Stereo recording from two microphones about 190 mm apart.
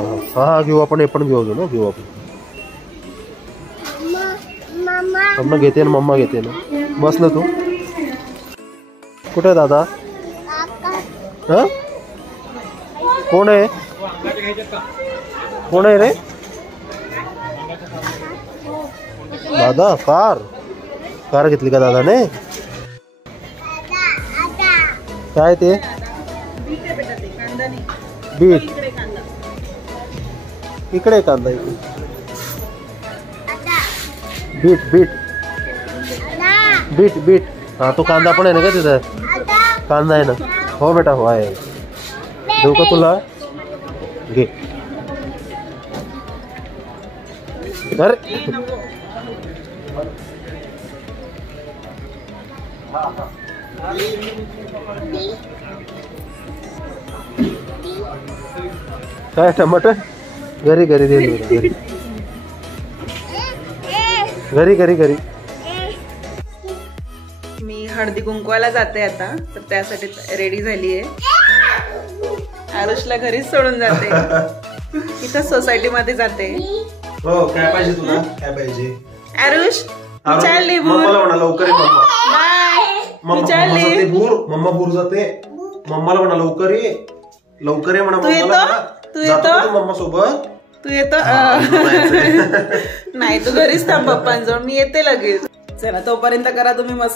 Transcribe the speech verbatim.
હા घेऊ आपण हे पण घेऊ घेऊ ना घेऊ आपण मम्मा घेते ना मम्मा घेते ना बस ना तू कुठे दादा हा कोण आहे कोण आहे रे दादा कार कार घेतली का दादाने काय ते बीट इकडे कांदा इकडे बीट बीट बीट बीट हाँ तो कांदा पण आहे ना का तिथं कांदा आहे ना हो बेटा हो आहे देऊ का तुला घे अरे काय टमाटर घरी घरी दे घरी घरी घरी घरी मी हळदी कुंकवाला जाते आता तर त्यासाठी रेडी झाली आहे आरुषला घरीच सोडून जाते इथं सोसायटी मध्ये जाते हो काय पाहिजे तुला काय पाहिजे आरुष चालली मम्माला म्हणा लवकर ये मम्मा बाय चालली भूर मम्मा भूर जाते मम्माला म्हणा लवकर ये लवकर ये म्हणा मम्माला तू येतो मम्मा सोबत तू येतो नाही तू घरीच थांब पप्पांजवळ मी येते लगेच चला तोपर्यंत करा तुम्ही मस्त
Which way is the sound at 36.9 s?
Centre (ahead or behind).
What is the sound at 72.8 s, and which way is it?
A woman's voice, 10° left (ahead or behind).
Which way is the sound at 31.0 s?
10° right (ahead or behind).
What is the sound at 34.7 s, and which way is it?
Music, centre (ahead or behind).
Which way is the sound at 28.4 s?
5° right (ahead or behind).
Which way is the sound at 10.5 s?
15° left (ahead or behind).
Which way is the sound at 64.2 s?
Centre (ahead or behind).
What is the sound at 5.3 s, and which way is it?
Speech, centre (ahead or behind).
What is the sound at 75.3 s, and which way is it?
A woman's voice, 15° left (ahead or behind).